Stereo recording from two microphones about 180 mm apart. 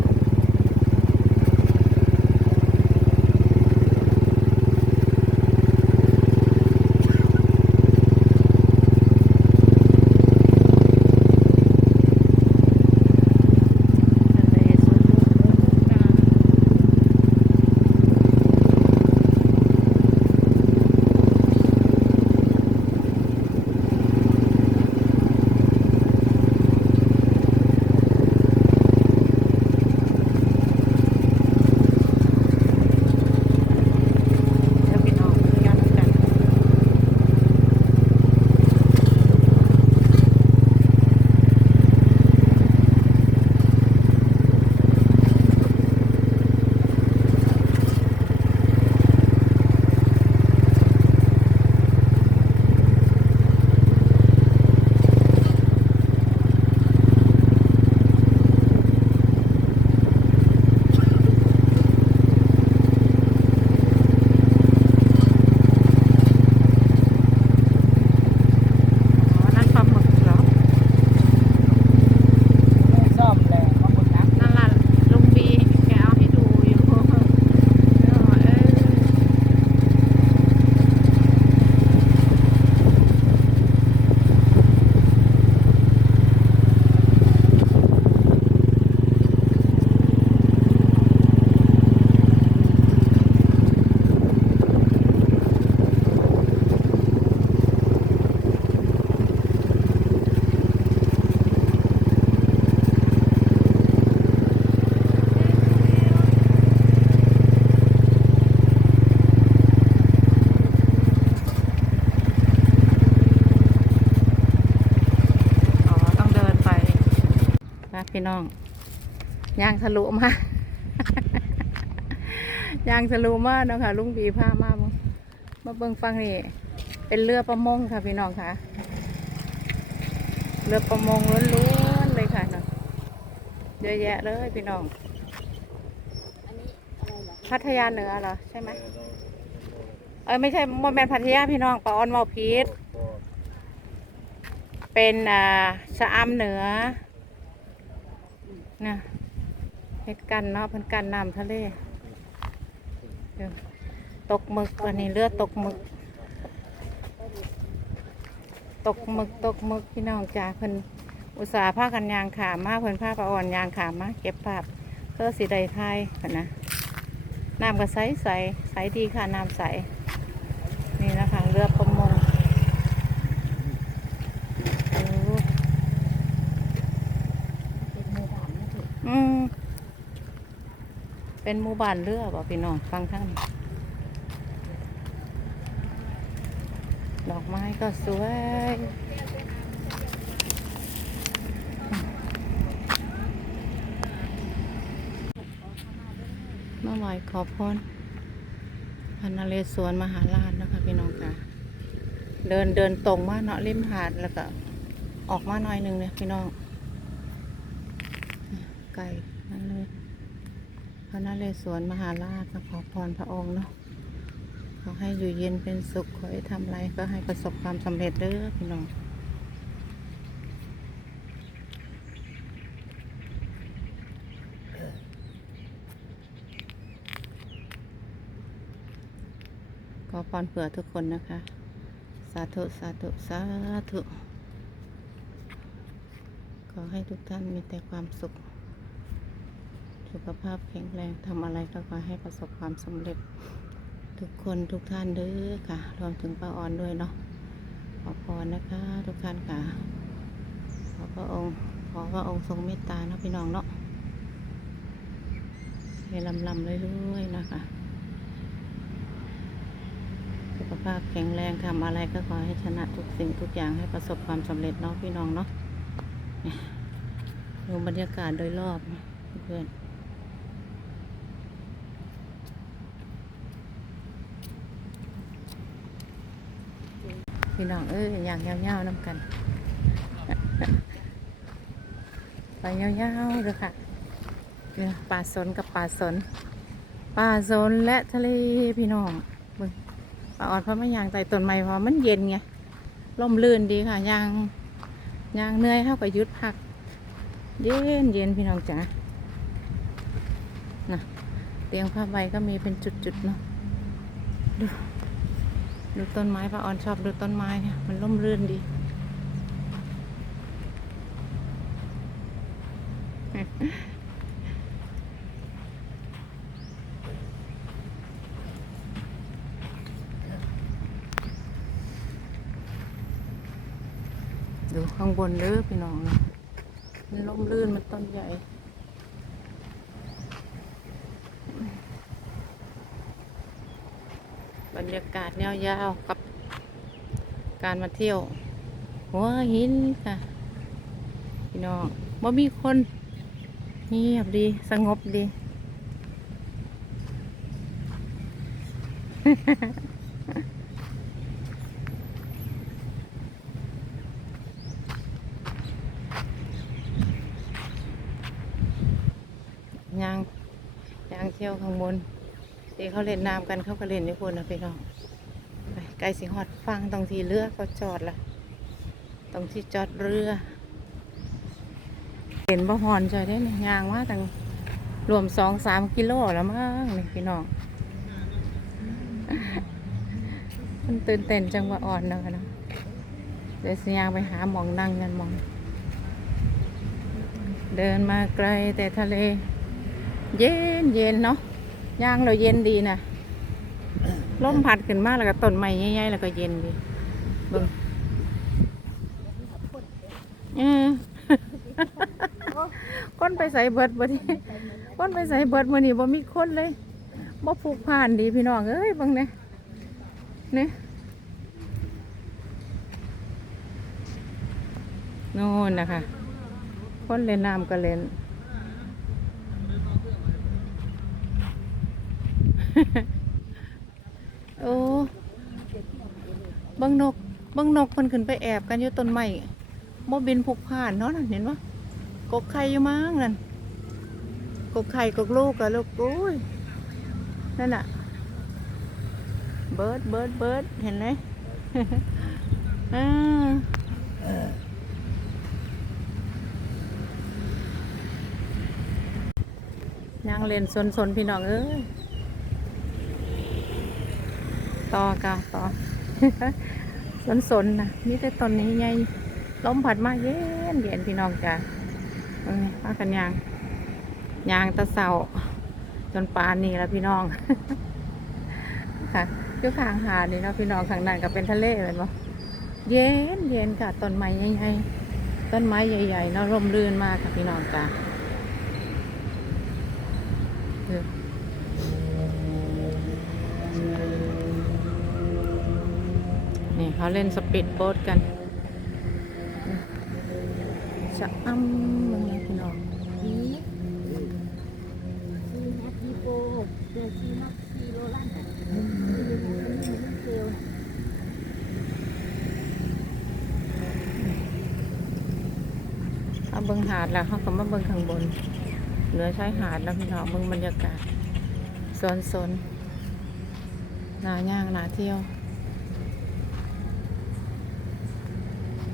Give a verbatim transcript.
พี่น้องย่างทะลุมา ย่างทะลุมาเนาะค่ะลุงบีผ้ามามาเบิ่งฟังนี่เป็นเรือประมงค่ะพี่น้องค่ะเรือประมงล้วนๆเลยค่ะเนาะเยอะแยะเลยพี่น้องอันนี้อะไรเหรอพัทยาเหนือเหรอใช่ไหมเออไม่ใช่โมเมนต์พัทยาพี่น้องปะออนเมาพีชเป็นอ่าชะอำเหนือนะเฮ็ดกันเนาะเพิ่นกันน้ำทะเลตกหมึกอันนี้เรือตกหมึกตกหมึกตกหมึกพี่น้องจ้าเพิ่นอุตส่าห์ผ้ากันยางขามาเพิ่นผ้าปะอ่อนยางขามาเก็บภาพเพื่อสีใดไทยกันนะน้ำก็ใสใสใสดีค่ะน้ำใสนี่นะคะเรือประมงอืมเป็นหมู่บ้านเรือบ่พี่น้องฟังทั้งดอกไม้ก็สวยมาไหว้ขอพรพระนเรศวรมหาราชนะคะพี่น้องค่ะเดินเดินตรงมาเนาะริมหาดแล้วก็ออกมาหน่อยนึงเนี่ยพี่น้องไก่นั่นเลยพระนเรศวรมหาราชมาขอพรพระองค์เนาะขอให้อยู่เย็นเป็นสุขขอให้ทำอะไรก็ให้ประสบความสำเร็จเด้อพี่น้องขอพรเผื่อทุกคนนะคะสาธุสาธุสาธุขอให้ทุกท่านมีแต่ความสุขสุขภาพแข็งแรงทำอะไรก็ขอให้ประสบความสำเร็จทุกคนทุกท่านเด้อค่ะรวมถึงป้าออนด้วยเนาะขอพรนะคะทุกท่านค่ะขอพระองค์ขอพระองค์ทรงเมตตาเนาะพี่น้องเนาะให้ลำลำเรื่อยๆนะคะสุขภาพแข็งแรงทำอะไรก็ขอให้ชนะทุกสิ่งทุกอย่างให้ประสบความสำเร็จเนาะพี่น้องเนาะดูบรรยากาศโดยรอบเพื่อน พี่น้องเอ้ยอย่างยาวๆน้ำกันไปยาวๆเลยค่ะเนี่ยป่าสนกับป่าสนป่าสนและทะเลพี่น้องมึงป่าอ่อนเพราะไม่ยางไต่ต้นไม้เพราะมันเย็นไงร่มรื่นดีค่ะยางยางเหนื่อยเท่ากับยุดพักเย็นเย็นพี่น้องจ๋านะเตียงผ้าใบก็มีเป็นจุดๆเนาะดูดูต้นไม้ป้าออนชอบดูต้นไม้เนี่ยมันร่มรื่นดีดูข้างบนเด้อพี่น้องมันร่มรื่นมันต้นใหญ่บรรยากาศยาวๆกับการมาเที่ยวหัวหินค่ะพี่น้องบ่มีคนเงียบดีสงบดี ยางยางเที่ยวข้างบนที่เขาเล่นน้ำกันเขาก็เล่นอยู่คนนะพี่น้องไปไกลสิงหอดฟังตรงที่เรือเขาจอดละตรงที่จอดเรือเห็นบ่หอนใจได้เนี่ยยางว่าตั้งรวมสองสามกิโลแล้วมั้งนี่พี่น้องมันตื่นเต้นจังว่าอ่อนเนาะเนาะเดี๋ยวสิยางไปหาหมองนั่งยันหมองเดินมาไกลแต่ทะเลเย็นเย็นเนาะย่างเราเย็นดีนะลมพัดขึ้นมากแล้วก็ต้นไม้ใหญ่ๆแล้วก็เย็นดีเบิ่งเออก้นไปใส่เบิดบ่ที่ก้นไปใส่เบิดมื้อนี้บ่มีคนเลยบ่ผูกผ่านดีพี่น้องเอ้ยเบิ่งเนี่ยนี่โน่นนะคะคนเล่นน้ำก็เล่นโอ้บังนกบังนกเพิ่นขึ้นไปแอบกันอยู่ต้นไม้โมบินผูกผ่านเนาะเห็นปะกกไข่อยู่มั้งนั่นกกไข่กกลูกอะลูกโอ้ยนั่นน่ะเบิร์ดเบิร์ดเบิร์ดเห็นไหมอ่ายังเล่นสนๆพี่น้องเอ้ยต่อกะต่อสนๆนะนี่แต่ต้นนี้ไงลมพัดมาเย็นเย็นพี่น้องจ้ะเอ้ยพากันยางยางตะเสาจนปานนี่แล้วพี่น้องค่ะอยู่ข้างหาดนี่เนาะพี่น้องข้างนั้นก็เป็นทะเลเห็นปะเย็นเย็นค่ะต้นไม้ใหญ่ๆต้นไม้ใหญ่ๆเนาะร่มรื่นมากค่ะพี่น้องจ้ะนี่เขาเล่นสปีดโบ๊ทกันจะอ้ำมึงเลยพี่น้องเอาเบิ้งหาดแล้วเขาก็มาเบิ้งข้างบนเหนือชายหาดแล้วพี่น้องเบิ้งบรรยากาศโซนๆหนาย่างหนาเที่ยว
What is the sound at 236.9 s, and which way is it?
A woman's voice, centre (ahead or behind).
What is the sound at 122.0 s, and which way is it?
Speech, 15° left (ahead or behind).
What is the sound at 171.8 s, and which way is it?
Vehicle, 15° left (ahead or behind).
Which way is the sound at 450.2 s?
20° left (ahead or behind).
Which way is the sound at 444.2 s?
50° left (ahead or behind).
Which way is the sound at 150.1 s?
15° left (ahead or behind).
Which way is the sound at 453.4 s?
35° left (ahead or behind).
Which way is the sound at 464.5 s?
5° left (ahead or behind).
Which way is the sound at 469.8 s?
10° left (ahead or behind).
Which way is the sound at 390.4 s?
15° left (ahead or behind).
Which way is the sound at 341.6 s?
Centre (ahead or behind).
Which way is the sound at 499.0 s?
70° left (ahead or behind).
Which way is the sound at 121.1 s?
15° left (ahead or behind).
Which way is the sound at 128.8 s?
90° left.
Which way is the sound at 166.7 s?
5° right (ahead or behind).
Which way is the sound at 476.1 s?
20° left (ahead or behind).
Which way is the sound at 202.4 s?
Centre (ahead or behind).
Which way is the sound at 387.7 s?
10° left (ahead or behind).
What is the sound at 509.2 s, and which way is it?
Speech, 10° left (ahead or behind).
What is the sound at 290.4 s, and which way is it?
Speech, 20° left (ahead or behind).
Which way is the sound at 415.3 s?
5° left (ahead or behind).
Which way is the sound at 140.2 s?
10° left (ahead or behind).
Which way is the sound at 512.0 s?
15° left (ahead or behind).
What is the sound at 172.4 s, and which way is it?
Vehicle, 50° left (ahead or behind).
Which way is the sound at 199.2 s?
Centre (ahead or behind).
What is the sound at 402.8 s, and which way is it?
Speech, 15° left (ahead or behind).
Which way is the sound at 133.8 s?
10° left (ahead or behind).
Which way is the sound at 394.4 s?
10° left (ahead or behind).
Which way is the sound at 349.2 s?
20° left (ahead or behind).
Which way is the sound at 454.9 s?
5° left (ahead or behind).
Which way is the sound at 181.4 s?
5° left (ahead or behind).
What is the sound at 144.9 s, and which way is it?
Speech, 5° left (ahead or behind).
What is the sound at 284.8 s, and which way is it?
Speech, 25° left (ahead or behind).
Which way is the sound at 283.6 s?
20° left (ahead or behind).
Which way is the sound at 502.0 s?
70° left (ahead or behind).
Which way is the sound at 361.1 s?
Centre (ahead or behind).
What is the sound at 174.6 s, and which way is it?
Vehicle, 90° left.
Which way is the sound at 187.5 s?
15° left (ahead or behind).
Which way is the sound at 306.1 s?
5° left (ahead or behind).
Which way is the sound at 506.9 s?
5° left (ahead or behind).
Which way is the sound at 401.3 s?
10° left (ahead or behind).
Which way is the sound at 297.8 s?
25° left (ahead or behind).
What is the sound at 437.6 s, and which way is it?
Speech, 5° left (ahead or behind).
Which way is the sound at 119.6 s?
15° left (ahead or behind).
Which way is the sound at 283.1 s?
15° left (ahead or behind).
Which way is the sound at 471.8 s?
20° left (ahead or behind).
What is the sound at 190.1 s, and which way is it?
Run, 30° left (ahead or behind).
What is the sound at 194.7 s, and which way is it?
Vehicle, 50° left (ahead or behind).